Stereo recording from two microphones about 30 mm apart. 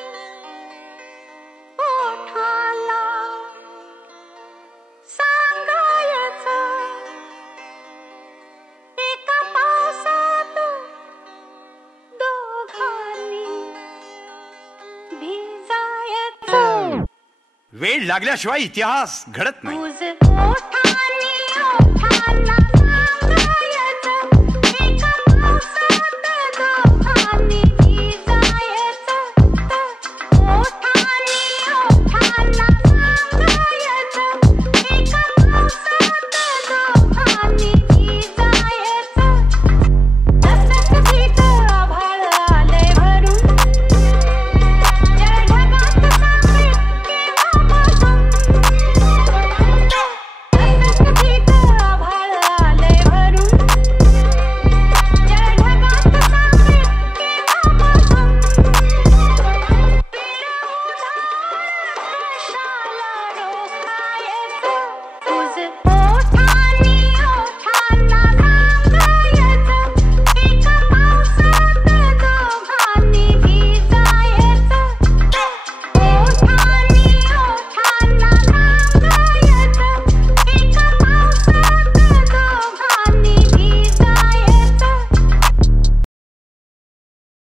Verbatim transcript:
ओठाला सांगायचं एका पावसात दोघांनी भिजायचं. वेळ लागल्याशिवाय इतिहास घडत नाही.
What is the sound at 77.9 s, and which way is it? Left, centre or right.
Music, right.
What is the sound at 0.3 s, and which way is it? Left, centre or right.
Music, right.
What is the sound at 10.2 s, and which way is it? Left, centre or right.
Music, centre.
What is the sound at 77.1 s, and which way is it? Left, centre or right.
Music of bollywood, right.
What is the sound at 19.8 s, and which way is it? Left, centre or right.
Music, right.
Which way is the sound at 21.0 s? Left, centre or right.
Centre.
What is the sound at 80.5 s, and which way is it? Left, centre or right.
Music, right.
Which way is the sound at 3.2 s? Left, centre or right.
Centre.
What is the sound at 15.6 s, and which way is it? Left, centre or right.
Music, centre.